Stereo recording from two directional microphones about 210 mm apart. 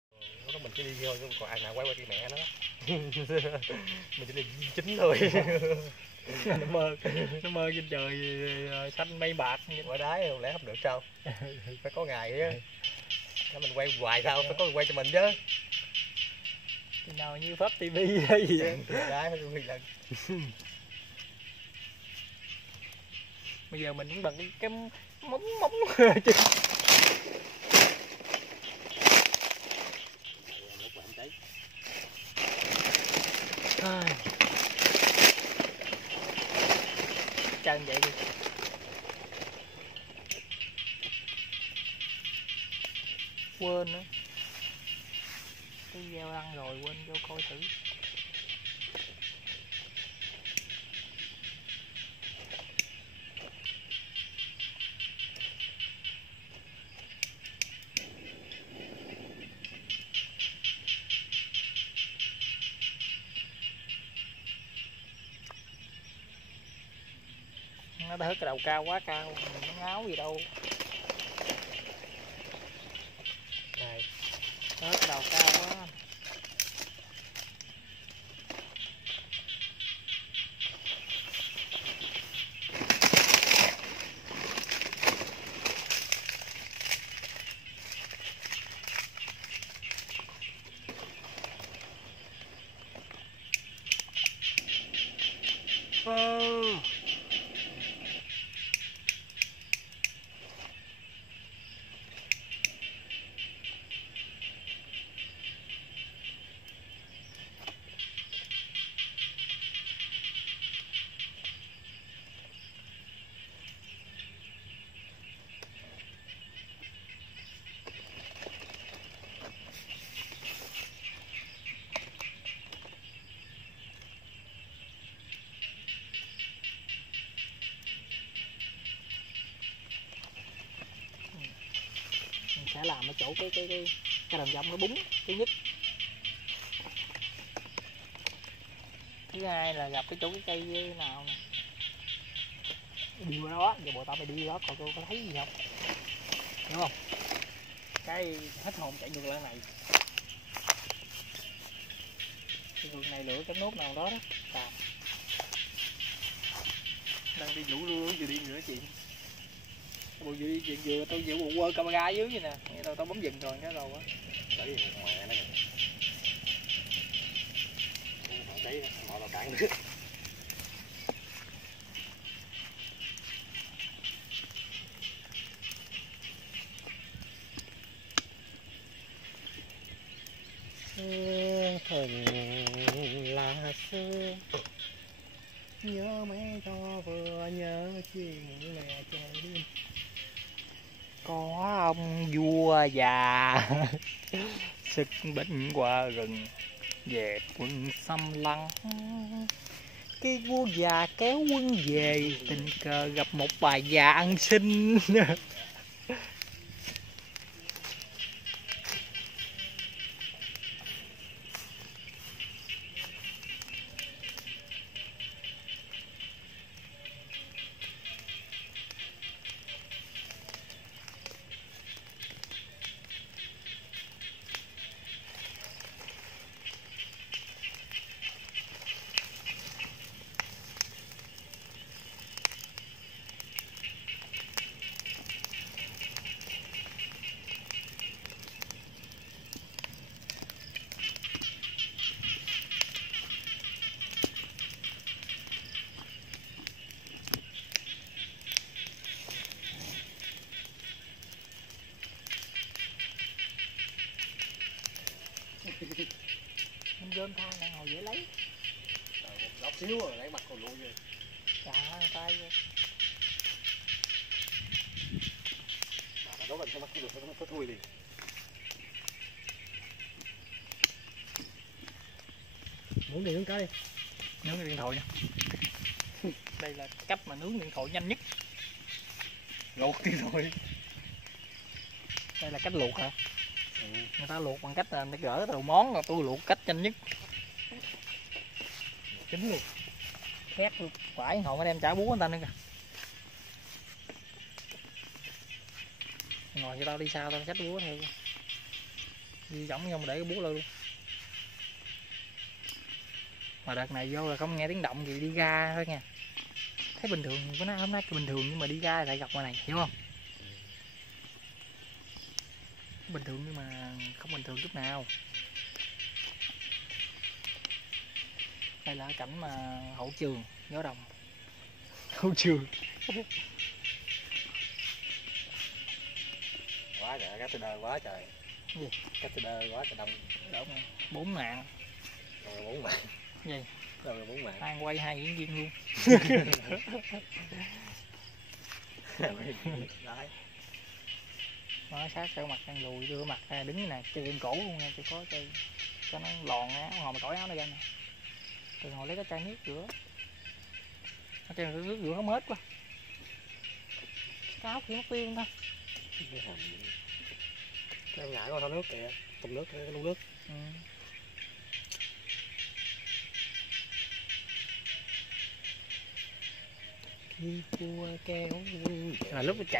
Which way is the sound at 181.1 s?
50° right (ahead or behind).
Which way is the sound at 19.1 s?
5° right (ahead or behind).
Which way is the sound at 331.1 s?
Centre (ahead or behind).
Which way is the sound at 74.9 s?
20° right (ahead or behind).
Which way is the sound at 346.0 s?
5° left (ahead or behind).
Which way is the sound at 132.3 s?
35° right (ahead or behind).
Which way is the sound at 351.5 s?
5° left (ahead or behind).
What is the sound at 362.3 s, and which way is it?
Squawk, 45° left (ahead or behind).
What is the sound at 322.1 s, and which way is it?
Speech, 5° left (ahead or behind).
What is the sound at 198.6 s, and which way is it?
Speech, 20° right (ahead or behind).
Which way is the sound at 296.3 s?
50° left (ahead or behind).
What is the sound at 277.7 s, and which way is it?
Speech, centre (ahead or behind).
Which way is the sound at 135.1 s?
30° right (ahead or behind).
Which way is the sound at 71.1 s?
25° right (ahead or behind).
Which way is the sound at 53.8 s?
30° right (ahead or behind).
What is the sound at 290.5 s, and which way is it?
Speech, 20° left (ahead or behind).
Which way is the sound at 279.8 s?
55° left (ahead or behind).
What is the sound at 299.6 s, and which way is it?
Speech, 5° right (ahead or behind).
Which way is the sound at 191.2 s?
10° right (ahead or behind).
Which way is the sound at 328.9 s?
35° left (ahead or behind).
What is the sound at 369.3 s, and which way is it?
Speech, 10° left (ahead or behind).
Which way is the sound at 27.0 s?
40° right (ahead or behind).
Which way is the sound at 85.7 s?
30° right (ahead or behind).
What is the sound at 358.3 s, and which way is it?
Speech, 20° left (ahead or behind).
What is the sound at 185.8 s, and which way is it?
Speech, 35° right (ahead or behind).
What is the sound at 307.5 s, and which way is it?
Speech, 20° left (ahead or behind).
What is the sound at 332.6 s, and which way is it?
Speech, 20° left (ahead or behind).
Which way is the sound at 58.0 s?
40° right (ahead or behind).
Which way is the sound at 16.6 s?
25° right (ahead or behind).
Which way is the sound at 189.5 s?
45° right (ahead or behind).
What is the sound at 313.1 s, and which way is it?
Speech, 10° right (ahead or behind).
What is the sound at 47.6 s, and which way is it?
Speech, 30° right (ahead or behind).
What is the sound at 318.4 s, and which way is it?
Squawk, 45° left (ahead or behind).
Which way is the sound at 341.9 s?
5° left (ahead or behind).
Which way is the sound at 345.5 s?
50° left (ahead or behind).